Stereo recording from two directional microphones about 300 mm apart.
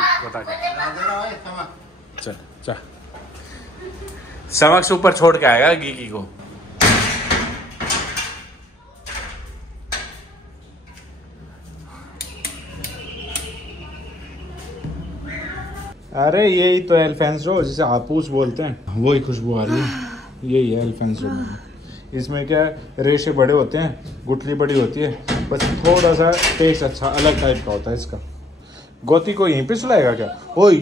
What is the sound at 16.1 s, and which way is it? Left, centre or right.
Speech, centre.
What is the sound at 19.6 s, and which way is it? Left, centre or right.
Gasp, centre.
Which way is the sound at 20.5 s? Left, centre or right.
Centre.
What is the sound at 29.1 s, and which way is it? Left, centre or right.
Speech, centre.